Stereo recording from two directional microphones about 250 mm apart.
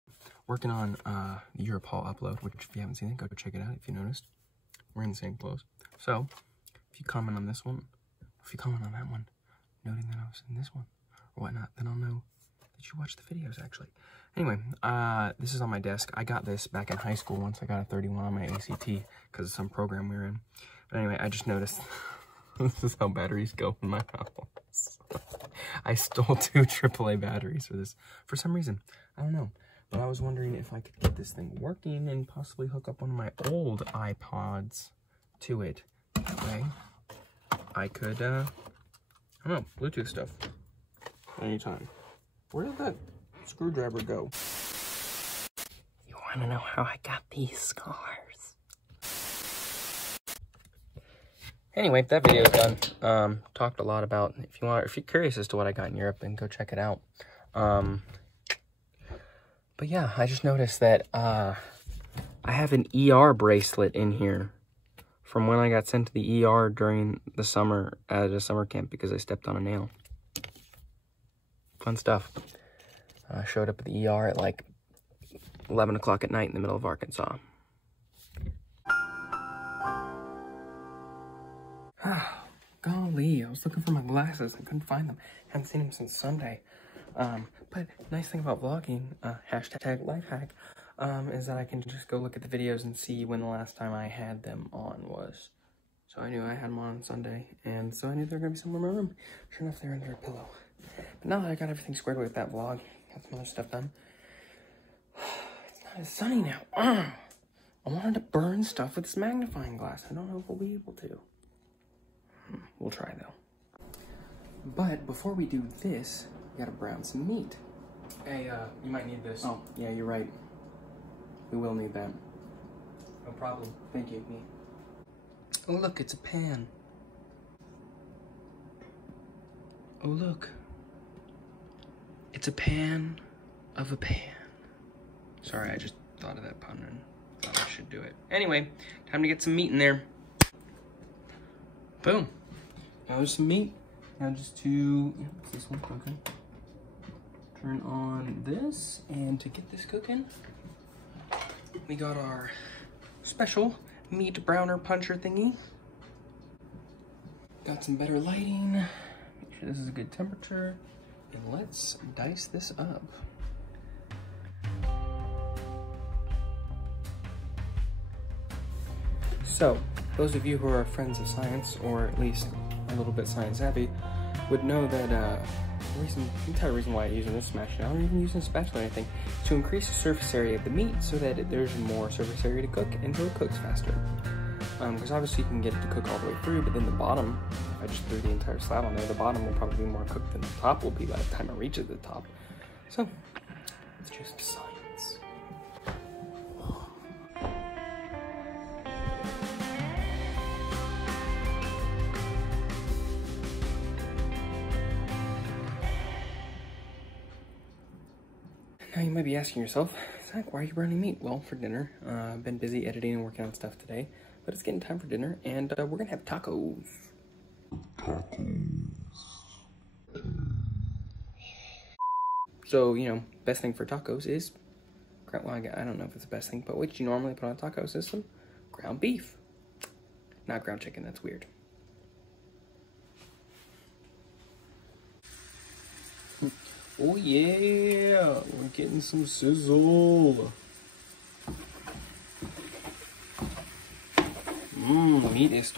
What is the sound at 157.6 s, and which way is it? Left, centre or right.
Speech, left.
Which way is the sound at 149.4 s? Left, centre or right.
Left.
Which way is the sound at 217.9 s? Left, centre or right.
Right.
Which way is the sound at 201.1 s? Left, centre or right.
Centre.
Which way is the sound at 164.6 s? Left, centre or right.
Centre.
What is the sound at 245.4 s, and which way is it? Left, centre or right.
Speech, left.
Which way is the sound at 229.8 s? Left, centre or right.
Centre.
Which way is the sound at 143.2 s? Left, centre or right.
Left.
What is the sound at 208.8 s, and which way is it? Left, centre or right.
Speech, centre.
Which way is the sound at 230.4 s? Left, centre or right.
Centre.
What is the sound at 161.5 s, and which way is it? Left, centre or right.
Speech, centre.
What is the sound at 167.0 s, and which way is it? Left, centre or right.
Music, centre.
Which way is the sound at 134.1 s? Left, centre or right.
Centre.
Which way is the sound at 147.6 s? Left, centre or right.
Centre.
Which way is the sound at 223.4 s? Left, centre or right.
Centre.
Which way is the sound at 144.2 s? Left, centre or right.
Centre.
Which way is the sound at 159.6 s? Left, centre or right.
Centre.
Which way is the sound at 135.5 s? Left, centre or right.
Centre.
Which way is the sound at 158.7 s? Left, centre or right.
Centre.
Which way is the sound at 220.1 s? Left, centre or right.
Right.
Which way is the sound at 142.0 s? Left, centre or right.
Centre.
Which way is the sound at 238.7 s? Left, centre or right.
Centre.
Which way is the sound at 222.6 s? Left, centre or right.
Centre.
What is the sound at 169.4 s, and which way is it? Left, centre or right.
Speech, centre.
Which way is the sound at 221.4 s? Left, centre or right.
Right.